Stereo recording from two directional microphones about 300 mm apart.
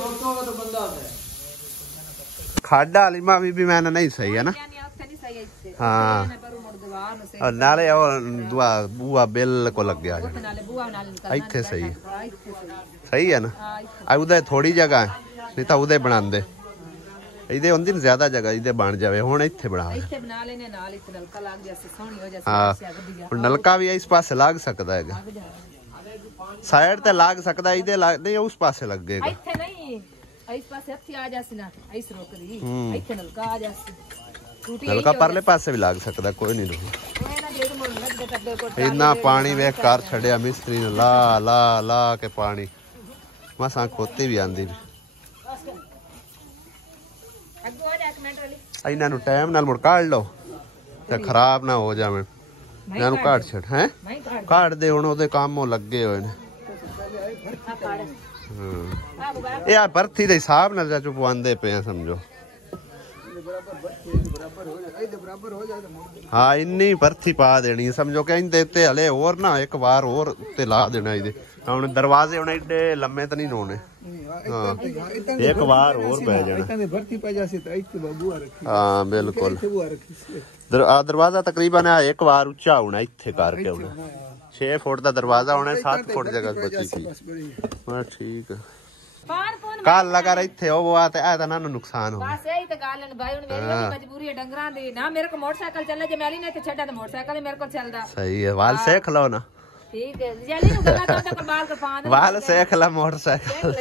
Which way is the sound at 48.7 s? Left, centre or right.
Centre.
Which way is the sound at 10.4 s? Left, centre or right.
Centre.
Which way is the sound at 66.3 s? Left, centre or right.
Left.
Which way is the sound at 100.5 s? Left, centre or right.
Centre.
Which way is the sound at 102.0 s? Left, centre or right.
Centre.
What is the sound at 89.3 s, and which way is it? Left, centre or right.
Speech, centre.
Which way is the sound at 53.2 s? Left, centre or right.
Centre.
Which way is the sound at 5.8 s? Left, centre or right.
Centre.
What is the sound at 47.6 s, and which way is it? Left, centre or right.
Snake, right.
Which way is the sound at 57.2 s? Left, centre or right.
Left.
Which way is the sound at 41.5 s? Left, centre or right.
Centre.